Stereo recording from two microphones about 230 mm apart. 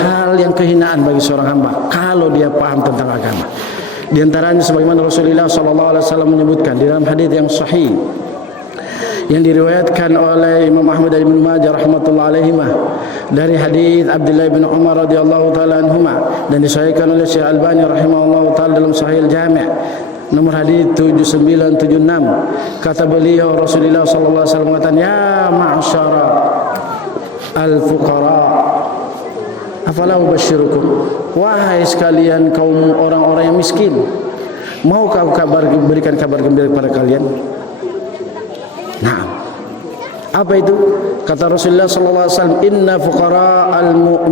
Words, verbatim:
hal yang kehinaan bagi seorang hamba kalau dia paham tentang agama. Di antaranya sebagaimana Rasulullah sallallahu alaihi wasallam menyebutkan di dalam hadis yang sahih yang diriwayatkan oleh Imam Ahmad dan Ibnu Majah rahmatullahi alaihima dari hadis Abdullah bin Umar radhiyallahu taala anhuma dan disahihkan oleh Syekh Albani rahimahullahu taala dalam Sahih Al-Jami' nomor hadis tujuh sembilan tujuh enam. Kata beliau Rasulullah sallallahu alaihi wasallam mengatakan, ya ma'syara al-fuqara afala ubasyirukum, wahai sekalian kaum orang-orang yang miskin, maukah kabar berikan kabar gembira kepada kalian? Nah, apa itu? Kata Rasulullah sallallahu alaihi wasallam, inna fuqara al-mu'min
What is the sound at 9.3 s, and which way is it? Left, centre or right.
A man's voice, left.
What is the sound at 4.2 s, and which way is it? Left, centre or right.
A man's voice, left.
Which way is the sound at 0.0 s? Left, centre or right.
Left.